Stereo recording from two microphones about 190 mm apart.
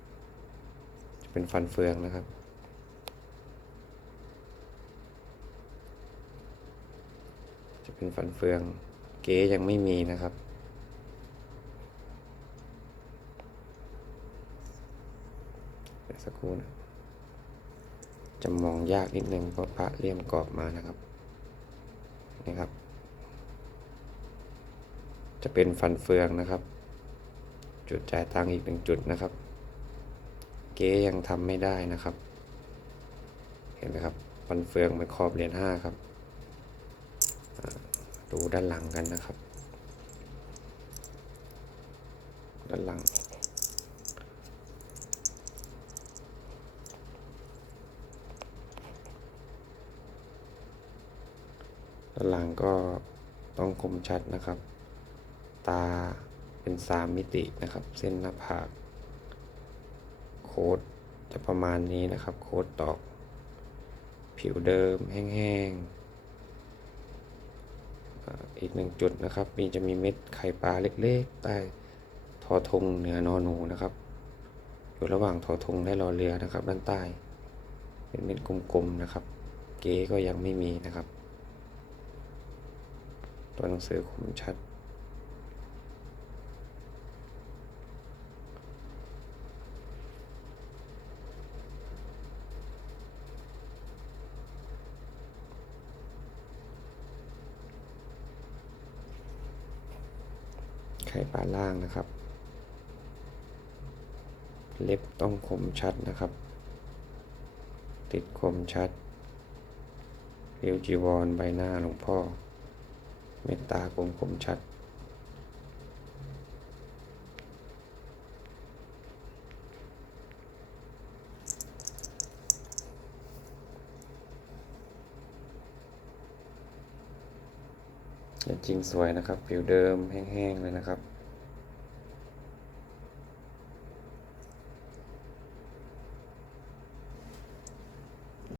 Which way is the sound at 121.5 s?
30° right (ahead or behind).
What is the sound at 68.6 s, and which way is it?
Speech, centre (ahead or behind).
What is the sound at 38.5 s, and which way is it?
Speech, 5° left (ahead or behind).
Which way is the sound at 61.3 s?
Centre (ahead or behind).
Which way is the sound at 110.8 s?
Centre (ahead or behind).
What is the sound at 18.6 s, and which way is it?
Speech, centre (ahead or behind).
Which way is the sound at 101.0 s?
5° left (ahead or behind).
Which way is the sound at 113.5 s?
Centre (ahead or behind).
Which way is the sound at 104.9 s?
5° left (ahead or behind).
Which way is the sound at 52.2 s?
Centre (ahead or behind).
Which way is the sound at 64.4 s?
Centre (ahead or behind).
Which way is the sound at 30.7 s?
Centre (ahead or behind).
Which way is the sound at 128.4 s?
5° left (ahead or behind).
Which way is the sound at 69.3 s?
Centre (ahead or behind).